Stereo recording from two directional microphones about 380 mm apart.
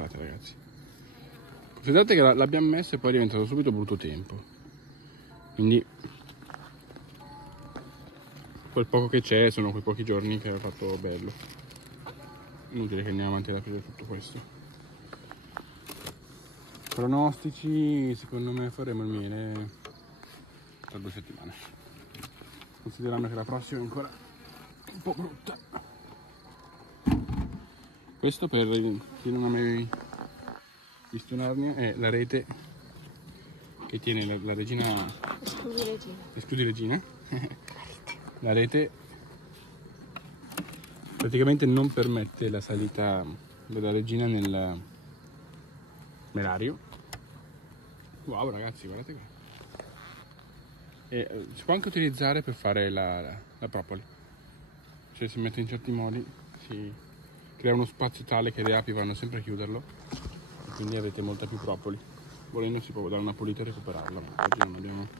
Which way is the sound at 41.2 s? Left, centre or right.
Centre.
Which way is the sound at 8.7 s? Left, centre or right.
Right.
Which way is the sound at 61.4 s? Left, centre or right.
Right.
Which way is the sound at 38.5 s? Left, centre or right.
Right.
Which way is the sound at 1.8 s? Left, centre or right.
Right.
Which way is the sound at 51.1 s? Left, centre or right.
Right.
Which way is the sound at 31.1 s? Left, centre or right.
Right.